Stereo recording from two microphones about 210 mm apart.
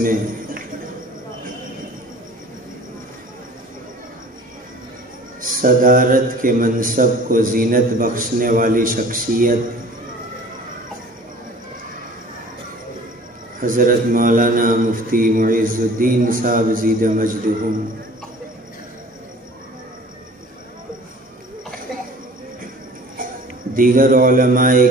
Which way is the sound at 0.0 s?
40° right (ahead or behind).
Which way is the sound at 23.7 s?
40° right (ahead or behind).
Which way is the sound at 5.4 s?
40° right (ahead or behind).